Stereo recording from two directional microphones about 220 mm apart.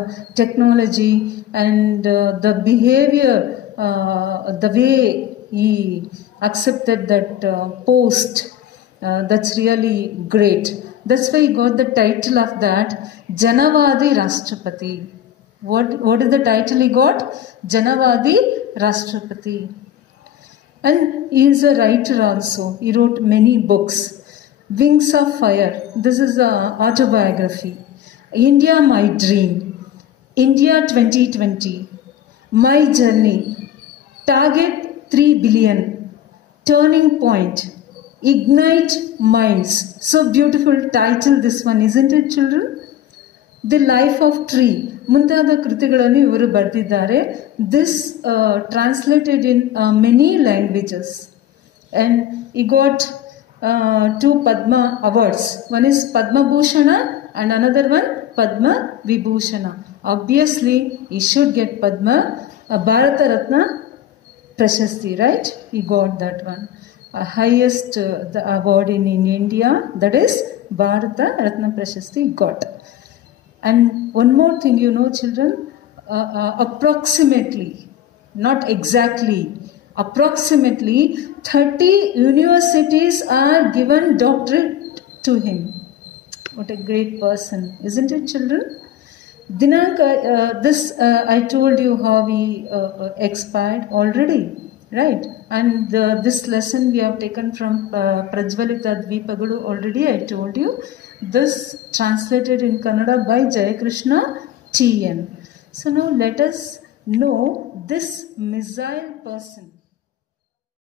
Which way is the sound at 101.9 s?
45° right (ahead or behind).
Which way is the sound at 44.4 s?
45° right (ahead or behind).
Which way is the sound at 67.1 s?
45° right (ahead or behind).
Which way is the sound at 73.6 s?
45° right (ahead or behind).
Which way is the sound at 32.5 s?
45° right (ahead or behind).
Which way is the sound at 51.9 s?
45° right (ahead or behind).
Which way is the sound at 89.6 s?
45° right (ahead or behind).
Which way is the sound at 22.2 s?
45° right (ahead or behind).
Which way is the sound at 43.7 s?
45° right (ahead or behind).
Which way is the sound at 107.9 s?
50° right (ahead or behind).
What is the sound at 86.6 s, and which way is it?
A woman's voice, 45° right (ahead or behind).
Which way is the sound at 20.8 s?
45° right (ahead or behind).